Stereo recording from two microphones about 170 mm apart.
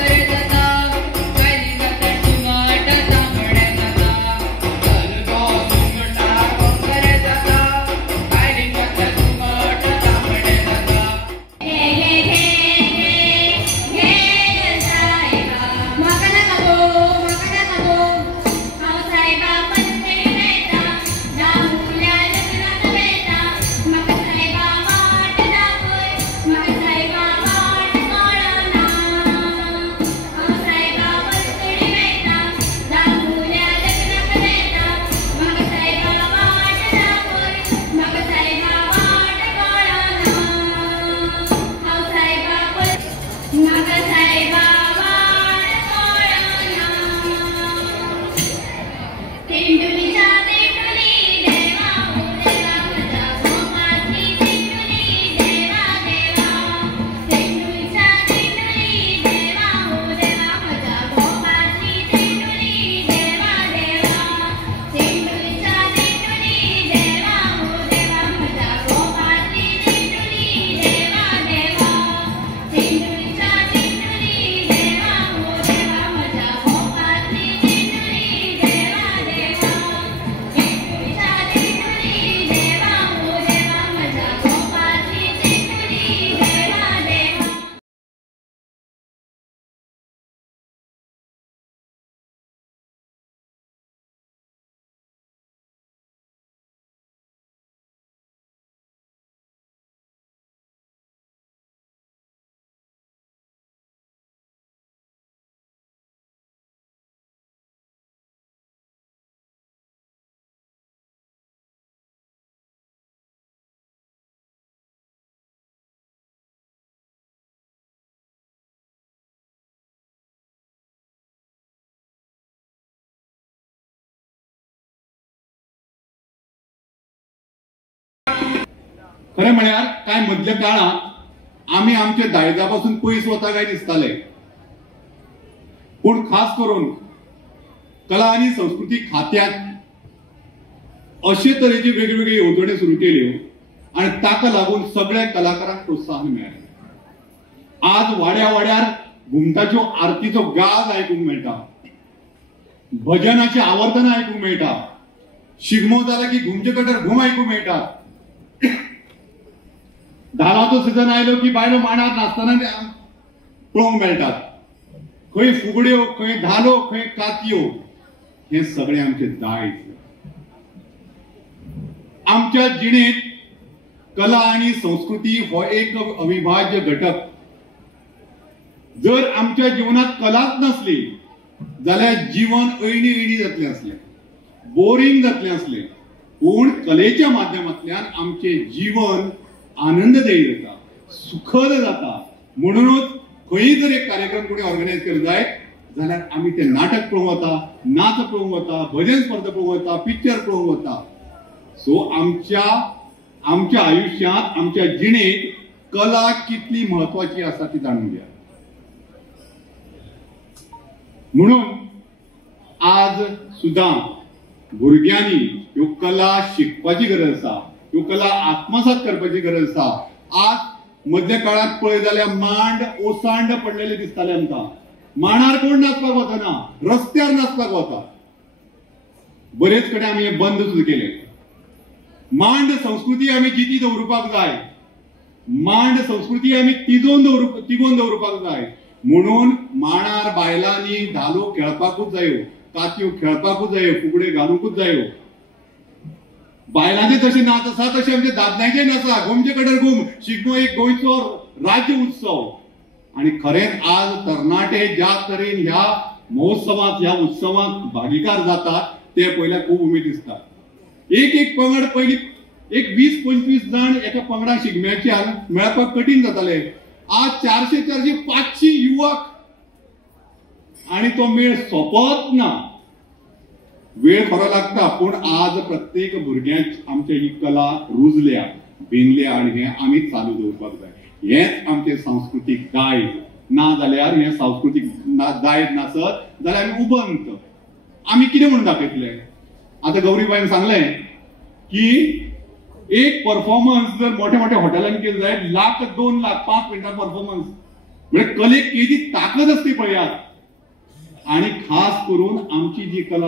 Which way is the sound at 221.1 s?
50° right (ahead or behind).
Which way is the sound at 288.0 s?
45° right (ahead or behind).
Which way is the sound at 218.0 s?
50° right (ahead or behind).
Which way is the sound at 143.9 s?
50° right (ahead or behind).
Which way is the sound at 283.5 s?
45° right (ahead or behind).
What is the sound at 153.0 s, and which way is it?
A man's voice, 50° right (ahead or behind).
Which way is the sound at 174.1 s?
50° right (ahead or behind).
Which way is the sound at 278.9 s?
55° right (ahead or behind).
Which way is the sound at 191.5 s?
55° right (ahead or behind).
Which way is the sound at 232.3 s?
55° right (ahead or behind).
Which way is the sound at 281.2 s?
55° right (ahead or behind).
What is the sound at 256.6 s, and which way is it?
A man's voice, 55° right (ahead or behind).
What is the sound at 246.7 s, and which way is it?
A man's voice, 55° right (ahead or behind).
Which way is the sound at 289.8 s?
45° right (ahead or behind).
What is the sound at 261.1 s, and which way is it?
A man's voice, 50° right (ahead or behind).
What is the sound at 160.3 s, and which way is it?
A man's voice, 50° right (ahead or behind).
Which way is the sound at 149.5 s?
50° right (ahead or behind).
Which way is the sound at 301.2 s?
55° right (ahead or behind).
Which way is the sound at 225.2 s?
55° right (ahead or behind).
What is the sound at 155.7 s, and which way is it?
A man's voice, 55° right (ahead or behind).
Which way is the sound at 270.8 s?
50° right (ahead or behind).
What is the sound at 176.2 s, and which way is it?
A man's voice, 50° right (ahead or behind).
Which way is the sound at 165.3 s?
50° right (ahead or behind).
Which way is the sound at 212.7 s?
50° right (ahead or behind).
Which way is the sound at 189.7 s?
55° right (ahead or behind).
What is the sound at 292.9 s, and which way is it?
A man's voice, 45° right (ahead or behind).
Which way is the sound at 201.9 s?
50° right (ahead or behind).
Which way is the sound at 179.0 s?
50° right (ahead or behind).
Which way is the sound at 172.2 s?
50° right (ahead or behind).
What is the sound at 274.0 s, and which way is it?
A man's voice, 55° right (ahead or behind).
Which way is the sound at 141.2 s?
50° right (ahead or behind).